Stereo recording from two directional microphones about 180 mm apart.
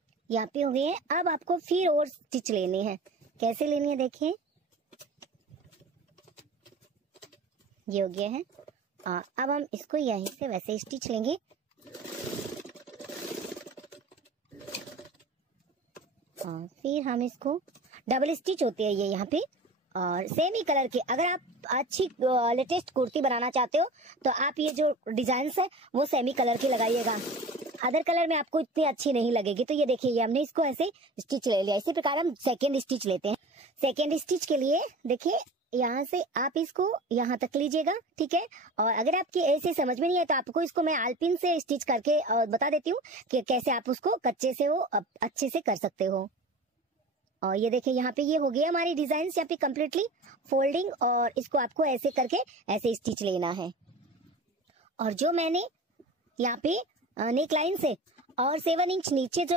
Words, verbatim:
यहाँ पे हो गए हैं। अब आपको फिर और स्टिच लेने हैं। कैसे लेनी है देखिए, ये हो गया है। आ, अब हम इसको यहीं से वैसे स्टिच लेंगे। और फिर हम इसको डबल स्टिच होते हैं ये यहाँ पे, और सेम ही कलर के। अगर आप अच्छी लेटेस्ट कुर्ती बनाना चाहते हो तो आप ये जो डिजाइन है वो सेमी कलर के लगाइएगा, अदर कलर में आपको इतनी अच्छी नहीं लगेगी। तो ये देखिए, ये हमने इसको ऐसे स्टिच ले लिया। इसी प्रकार हम सेकेंड स्टिच लेते हैं। सेकेंड स्टिच के लिए देखिए, यहाँ से आप इसको यहाँ तक लीजिएगा, ठीक है। और अगर आपकी ऐसे समझ में नहीं है तो आपको इसको मैं आलपिन से स्टिच करके बता देती हूँ कि कैसे आप उसको कच्चे से वो अच्छे से कर सकते हो। और ये देखिए, यहाँ पे ये हो गया हमारी डिजाइन यहाँ पे कम्प्लीटली फोल्डिंग, और इसको आपको ऐसे करके ऐसे स्टिच लेना है। और जो मैंने यहाँ पे नेक लाइन से और सेवन इंच नीचे जो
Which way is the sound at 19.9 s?
40° right (ahead or behind).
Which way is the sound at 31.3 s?
20° right (ahead or behind).